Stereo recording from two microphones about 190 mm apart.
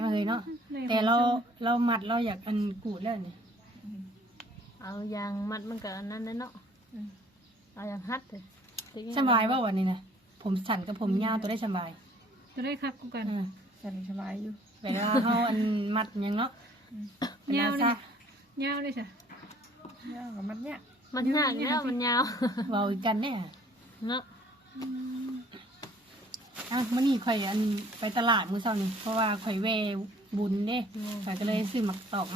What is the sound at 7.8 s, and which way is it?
Speech, 15° left (ahead or behind).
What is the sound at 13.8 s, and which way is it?
A woman's voice, 5° right (ahead or behind).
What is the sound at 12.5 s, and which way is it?
Speech, 60° right (ahead or behind).